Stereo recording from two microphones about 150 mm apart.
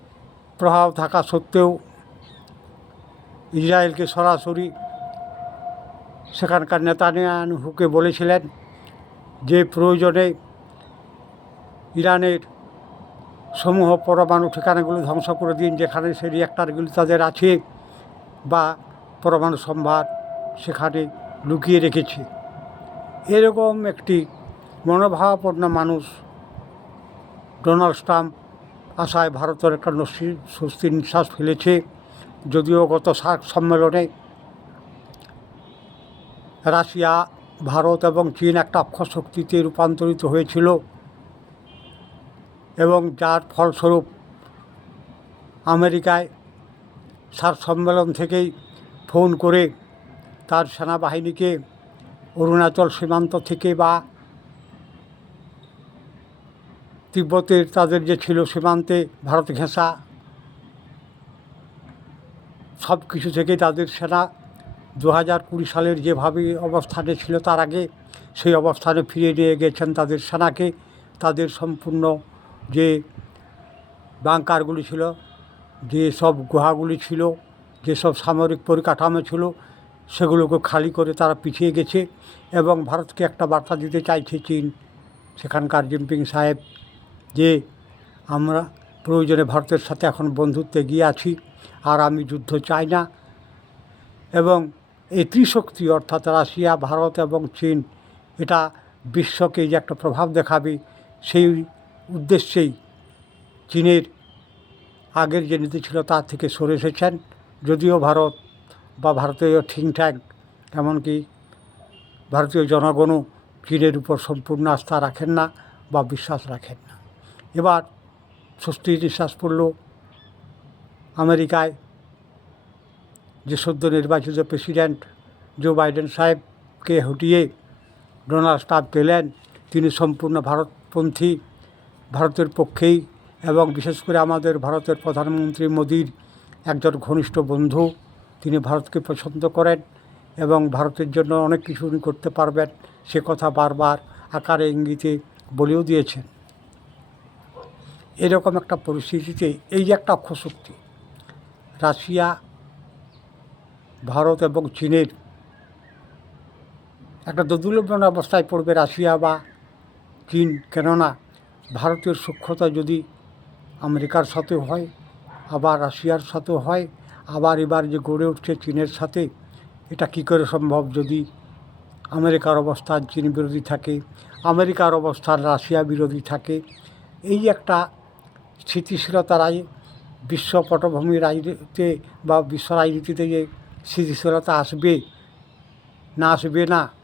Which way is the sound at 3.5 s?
10° right (ahead or behind).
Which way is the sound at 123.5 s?
10° right (ahead or behind).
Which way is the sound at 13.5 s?
10° right (ahead or behind).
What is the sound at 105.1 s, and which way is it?
Speech, 10° right (ahead or behind).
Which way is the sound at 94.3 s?
10° right (ahead or behind).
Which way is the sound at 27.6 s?
15° right (ahead or behind).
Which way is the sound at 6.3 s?
10° right (ahead or behind).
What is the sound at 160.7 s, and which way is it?
A man's voice, 10° right (ahead or behind).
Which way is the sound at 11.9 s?
10° right (ahead or behind).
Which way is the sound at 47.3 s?
10° right (ahead or behind).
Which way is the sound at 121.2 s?
10° right (ahead or behind).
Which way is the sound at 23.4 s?
10° right (ahead or behind).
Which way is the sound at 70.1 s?
10° right (ahead or behind).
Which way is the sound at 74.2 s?
10° right (ahead or behind).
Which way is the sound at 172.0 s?
10° right (ahead or behind).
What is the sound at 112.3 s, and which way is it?
Speech, 10° right (ahead or behind).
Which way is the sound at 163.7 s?
10° right (ahead or behind).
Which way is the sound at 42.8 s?
10° right (ahead or behind).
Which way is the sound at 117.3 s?
10° right (ahead or behind).